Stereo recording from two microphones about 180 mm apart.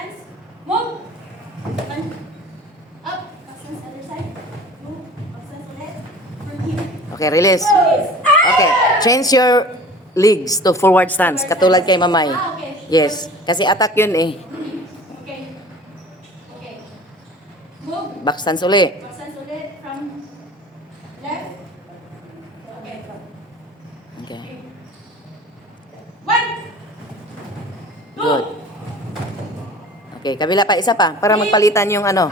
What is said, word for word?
Move! Up. Boxes other side. Move. Boxes ulit. From here. Okay, release. Okay, change your legs to forward stance. Katulad kay Mamay. Yes. Kasi attack yun eh. Okay. Okay. Move. Back stance ulit. Back stance ulit. From left. Okay. Okay. One. Two. Good. Okay, kabila pa, isa pa, para magpalitan yung ano.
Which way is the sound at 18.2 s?
25° left (ahead or behind).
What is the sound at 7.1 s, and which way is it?
Speech, 20° left (ahead or behind).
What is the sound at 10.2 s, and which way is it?
A woman's voice, 20° left (ahead or behind).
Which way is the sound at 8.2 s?
20° left (ahead or behind).